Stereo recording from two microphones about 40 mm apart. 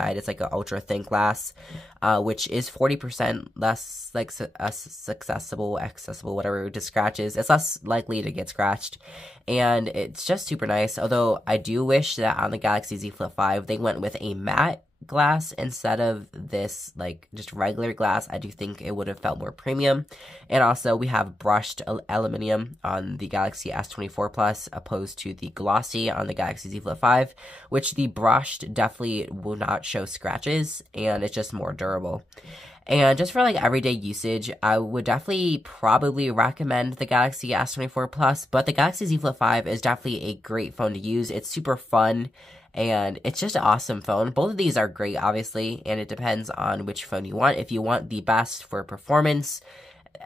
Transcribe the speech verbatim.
It's like an ultra thin glass, uh, which is forty percent less like su accessible, accessible, whatever to scratches. It's less likely to get scratched, and it's just super nice. Although I do wish that on the Galaxy Z Flip five they went with a matte glass instead of this like just regular glass. I do think it would have felt more premium. And also we have brushed aluminum on the Galaxy S twenty-four Plus opposed to the glossy on the Galaxy Z Flip five, which the brushed definitely will not show scratches and it's just more durable. And just for like everyday usage, I would definitely probably recommend the Galaxy S twenty-four Plus, but the Galaxy Z Flip five is definitely a great phone to use. It's super fun and it's just an awesome phone. Both of these are great, obviously, and it depends on which phone you want. If you want the best for performance,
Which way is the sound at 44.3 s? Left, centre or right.
Centre.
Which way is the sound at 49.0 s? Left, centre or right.
Centre.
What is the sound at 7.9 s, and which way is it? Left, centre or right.
Speech, right.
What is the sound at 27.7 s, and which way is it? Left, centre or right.
Speech, right.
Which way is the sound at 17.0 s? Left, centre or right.
Centre.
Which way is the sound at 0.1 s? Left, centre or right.
Centre.